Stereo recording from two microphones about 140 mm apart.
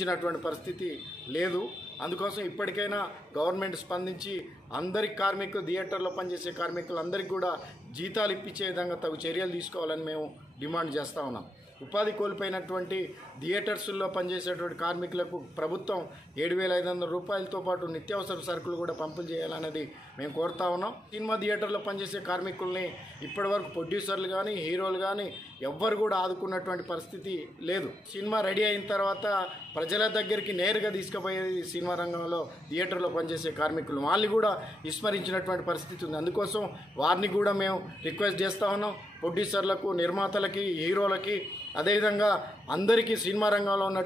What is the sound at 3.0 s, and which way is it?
Speech, 5° right (ahead or behind).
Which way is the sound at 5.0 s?
5° right (ahead or behind).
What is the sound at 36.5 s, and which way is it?
A man's voice, 5° right (ahead or behind).